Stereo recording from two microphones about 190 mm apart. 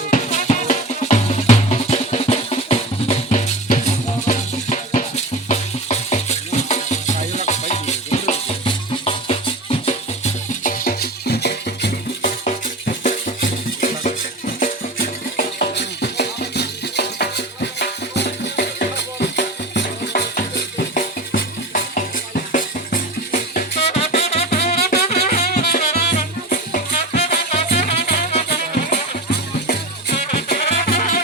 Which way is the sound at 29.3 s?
60° left (ahead or behind).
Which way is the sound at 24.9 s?
55° left (ahead or behind).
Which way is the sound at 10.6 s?
50° left (ahead or behind).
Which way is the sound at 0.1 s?
40° left (ahead or behind).